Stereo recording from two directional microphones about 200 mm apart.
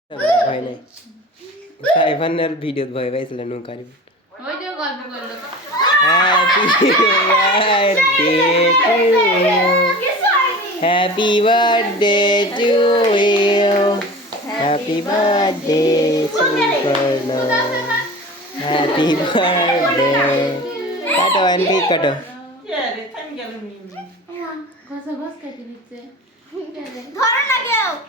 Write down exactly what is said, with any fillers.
ভয় নাই সাইফানের ভিডিওত ভয় পাইছিল নৌকারি ওই যে গল্প করলো happy birthday to you happy birthday to you happy birthday Suparna happy birthday কাটো আন্টি কাটো আরে থাম গেল নি ঘষা ঘষ কেটে দিচ্ছে ধরো না কেউ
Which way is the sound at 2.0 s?
25° left (ahead or behind).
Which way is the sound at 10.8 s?
25° left (ahead or behind).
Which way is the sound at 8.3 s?
30° left (ahead or behind).